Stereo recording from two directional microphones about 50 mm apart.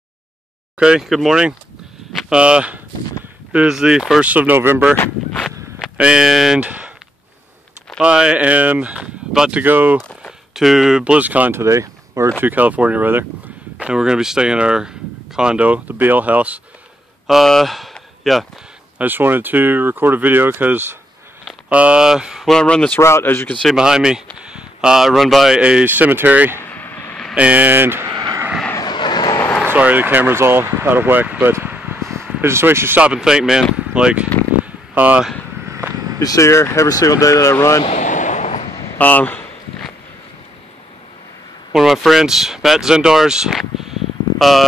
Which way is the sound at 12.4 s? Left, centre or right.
Right.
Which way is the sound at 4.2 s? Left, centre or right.
Right.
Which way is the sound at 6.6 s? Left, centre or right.
Right.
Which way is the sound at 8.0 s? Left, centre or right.
Right.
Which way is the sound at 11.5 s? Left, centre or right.
Right.